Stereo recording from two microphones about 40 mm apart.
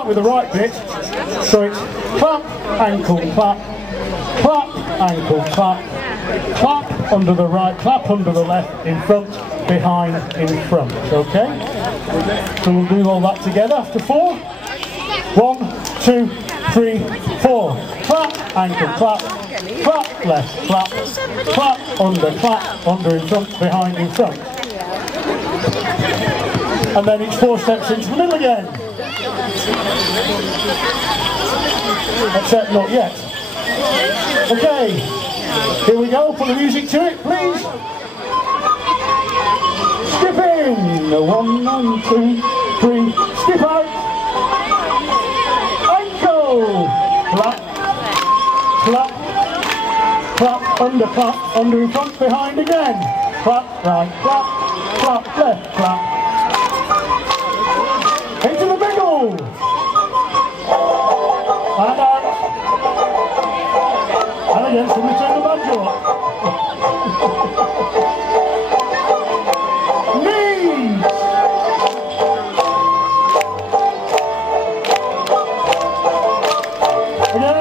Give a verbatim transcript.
With the right bit, so it's clap, ankle, clap, clap, ankle, clap, clap under the right, clap under the left, in front, behind, in front, okay? So we'll do all that together after four. One, two, three, four. Clap, ankle, clap, clap, left, clap, clap, under, clap, under, in front, behind, in front. And then it's four steps into the middle again. Except not yet. Okay, here we go, put the music to it, please. Skip in. One, one, two, three, skip out. Ankle. Clap, clap, clap, under, clap, under, in front, behind again. Clap, right, clap, clap, left, clap. Into the middle. And out. And again, somebody turn the banjo up. Knees. Again.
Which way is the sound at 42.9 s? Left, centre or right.
Right.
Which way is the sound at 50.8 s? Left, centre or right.
Right.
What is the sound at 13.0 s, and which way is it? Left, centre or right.
A man's voice, centre.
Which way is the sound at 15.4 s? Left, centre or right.
Right.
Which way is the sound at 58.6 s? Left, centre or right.
Right.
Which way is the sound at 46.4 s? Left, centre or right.
Right.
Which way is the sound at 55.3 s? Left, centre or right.
Right.